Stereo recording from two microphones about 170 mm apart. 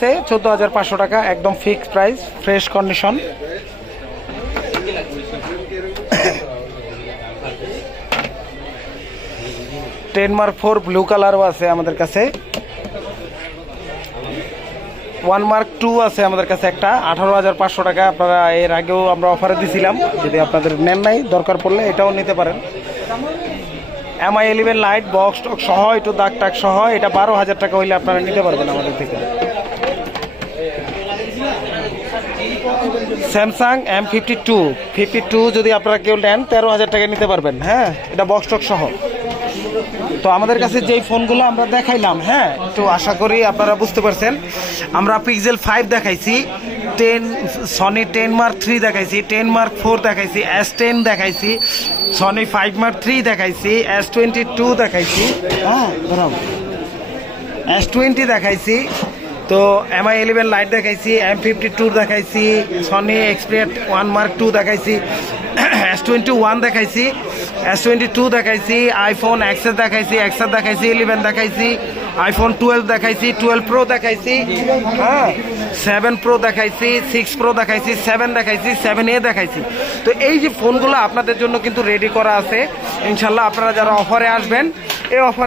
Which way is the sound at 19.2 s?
10° right (ahead or behind).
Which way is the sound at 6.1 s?
15° left (ahead or behind).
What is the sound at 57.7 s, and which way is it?
Speech, 35° left (ahead or behind).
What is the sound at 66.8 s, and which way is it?
A man's voice, 15° left (ahead or behind).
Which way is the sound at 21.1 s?
25° left (ahead or behind).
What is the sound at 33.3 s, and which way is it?
A man's voice, 10° right (ahead or behind).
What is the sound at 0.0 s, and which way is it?
Speech, 10° left (ahead or behind).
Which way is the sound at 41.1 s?
50° left (ahead or behind).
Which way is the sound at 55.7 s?
45° left (ahead or behind).